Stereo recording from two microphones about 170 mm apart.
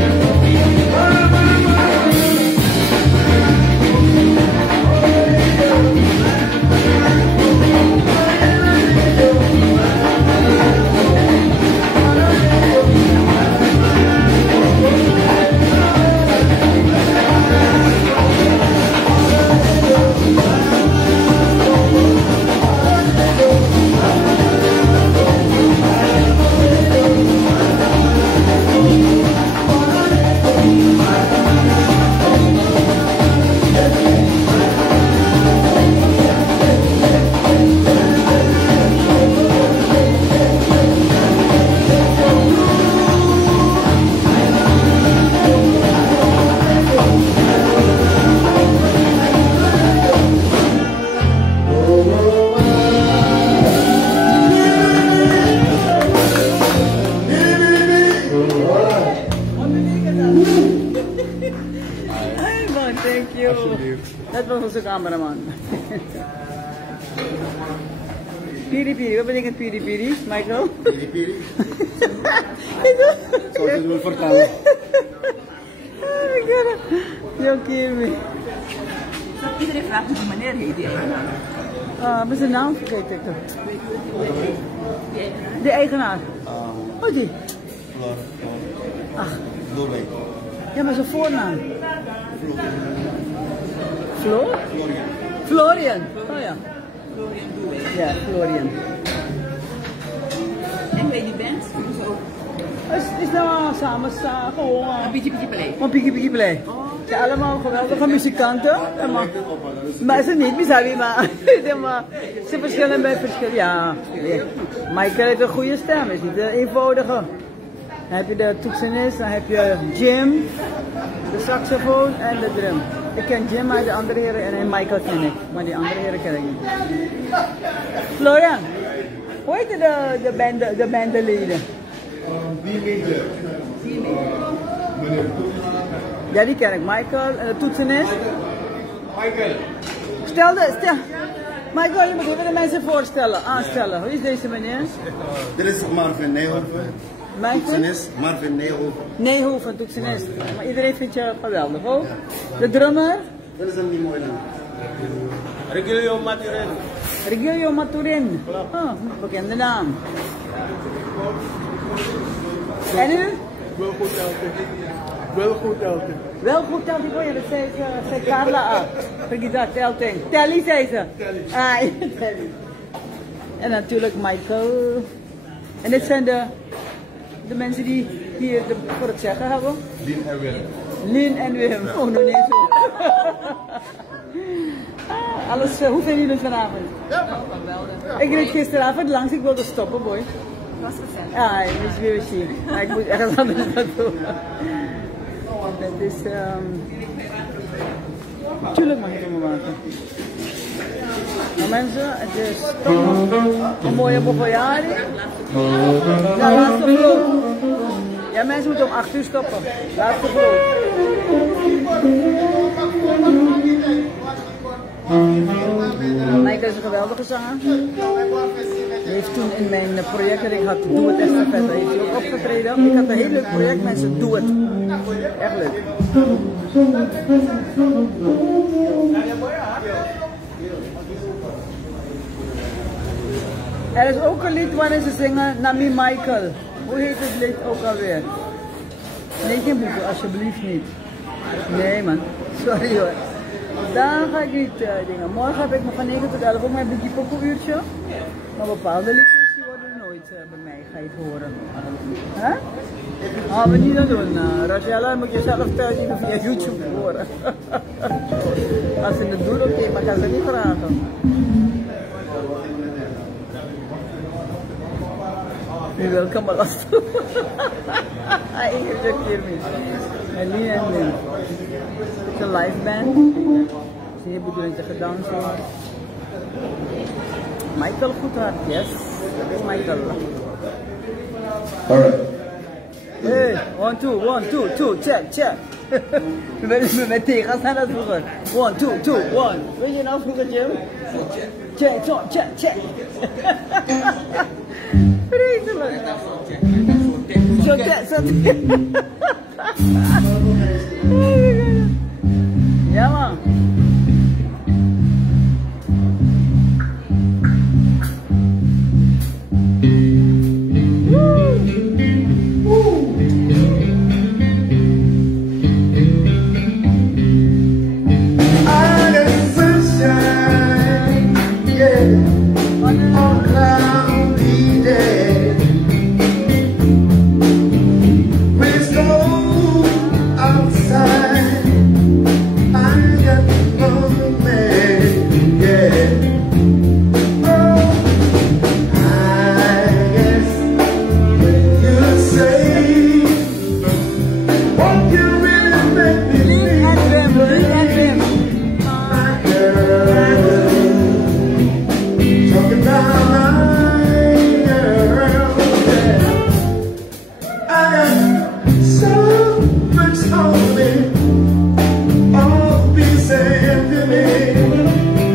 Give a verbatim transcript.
Thank you. That was also cameraman. Piri Piri. What do you think Piri Piri, Michael? Piri Piri. So it will vertellen. Oh my god. You kill me. Iedereen vraagt me wanneer heet die eigenaar? Uh, met zijn naam vergeten ik toch. De eigenaar? Uh, oh die? Flor. Ach. Lorway. Ja, maar zijn voornaam? Flo? Florian. Florian. Oh ja. Florian Douwe. Ja, Florian. En weet je bent? Zo. Is, is nou samen staan gewoon. Een beetje beetje play. Een beetje beetje play. Ze zijn allemaal geweldige muzikanten. Maar, maar ze niet, Misawi, maar, maar ze verschillen bij verschillen. Ja, Michael heeft een goede stem, is niet de eenvoudige. Dan heb je de toetsenist, dan heb je Jim, de saxofoon en de drum. Ik ken Jim, maar de andere heren en Michael ken ik, maar die andere heren ken ik niet. Florian, hoe heet de, de, band, de bandenleden? Ja, die ken ik. Michael, en de toetsenist. Michael. Stel de, stel. Michael, je moet even de mensen voorstellen, aanstellen. Hoe is deze meneer? Dit is Marvin Nijhoven. Toetsenist, Marvin Nijhoven. Nijhoven, toetsenist. Maar iedereen vindt je geweldig, hoor. De drummer? Dat is hem niet mooi dan. Regilio Maturin. Regilio Maturin. Oh, bekende naam. En u? Wel goed elke. Wel goed elke. Wel goed elke, oh ja, dat zei, uh, zei Carla af. Vergeet dat, Telting. Telly zei ze. Telly. Ah, Telly. En natuurlijk Michael. En dit zijn de, de mensen die hier de, voor het zeggen hebben. Lien en Wim. Lien en Wim. Oh, nog niet zo. Alles, uh, hoeveel jullie vanavond? Ja, geweldig. Ik reed gisteravond langs, ik wilde stoppen, boy. Het was gezellig. Ja, het is weer zien. Maar ik moet ergens anders naartoe. Dat is, um... tuurlijk mag je het me maken. Nou mensen, het is toch een mooie bobbeljaar. Ja, laatste vloot. Ja, mensen moeten om acht uur stoppen. Laatste vloot. Mike is een geweldige zanger. Hij heeft toen in mijn project dat ik had, Doe Het Estafette, heeft hij ook opgetreden. Ik had een heel leuk project, mensen, doe het. Echt leuk. Er is ook een lied waarin ze zingen Nami Michael. Hoe heet het lied ook alweer? Nee, geen boeken, alsjeblieft niet. Nee man, sorry hoor. Daar ga ik niet uh, dingen. Morgen heb ik me van negen tot elf ook mijn boekje pokoe-uurtje. Maar bepaalde liedjes die worden nooit uh, bij mij, ga je het horen. Hè? Huh? Gaan we niet aan doen. Uh, Rachella moet je zelf thuis even via YouTube horen. Als ze het doen, oké, okay, maar ik kan ze niet vragen. Nu wil ik allemaal last doen. Ik heb het hier mee. En Lien en Lien. Het is een live band. Ze hebben bedoeling te gedansen. Michael Goedhart, yes. Dat is Michael. Alright. Hey, one, two, one, two, two, check, check. We werden met tegen zijn dat vroeger. One, two, two, one. Weet je nou vroeger, Jim? Check, check, check, check. Vreselijk. Zo, check, zo. Ja man.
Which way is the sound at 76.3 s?
20° left (ahead or behind).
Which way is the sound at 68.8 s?
10° left (ahead or behind).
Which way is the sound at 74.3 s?
20° left (ahead or behind).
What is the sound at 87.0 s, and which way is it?
Speech, 25° left (ahead or behind).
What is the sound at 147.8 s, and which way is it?
A man's voice, 80° left.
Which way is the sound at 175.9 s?
5° left (ahead or behind).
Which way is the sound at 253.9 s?
15° left (ahead or behind).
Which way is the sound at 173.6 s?
25° left (ahead or behind).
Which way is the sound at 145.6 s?
55° left (ahead or behind).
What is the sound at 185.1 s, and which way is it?
Speech, 15° left (ahead or behind).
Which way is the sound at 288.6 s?
20° left (ahead or behind).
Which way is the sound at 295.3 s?
10° left (ahead or behind).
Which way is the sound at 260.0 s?
20° left (ahead or behind).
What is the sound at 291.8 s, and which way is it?
A man's voice, 25° left (ahead or behind).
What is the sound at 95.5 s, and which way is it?
A woman's voice, 20° left (ahead or behind).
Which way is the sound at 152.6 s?
20° left (ahead or behind).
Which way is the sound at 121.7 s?
15° left (ahead or behind).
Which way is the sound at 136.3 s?
20° left (ahead or behind).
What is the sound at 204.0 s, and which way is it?
Speech, 10° left (ahead or behind).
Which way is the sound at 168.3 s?
20° left (ahead or behind).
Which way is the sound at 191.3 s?
15° left (ahead or behind).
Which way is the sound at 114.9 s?
10° left (ahead or behind).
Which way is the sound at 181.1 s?
10° left (ahead or behind).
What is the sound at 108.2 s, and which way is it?
A woman's voice, 20° left (ahead or behind).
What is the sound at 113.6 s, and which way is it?
A woman's voice, 15° left (ahead or behind).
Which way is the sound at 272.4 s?
15° left (ahead or behind).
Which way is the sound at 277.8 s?
15° left (ahead or behind).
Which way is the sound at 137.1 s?
20° left (ahead or behind).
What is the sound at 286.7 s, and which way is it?
Speech, 5° left (ahead or behind).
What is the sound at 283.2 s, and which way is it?
Speech, 15° left (ahead or behind).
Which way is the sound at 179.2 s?
15° left (ahead or behind).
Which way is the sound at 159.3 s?
20° left (ahead or behind).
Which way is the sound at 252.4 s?
5° left (ahead or behind).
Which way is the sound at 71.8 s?
20° left (ahead or behind).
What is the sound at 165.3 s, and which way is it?
A woman's voice, 10° left (ahead or behind).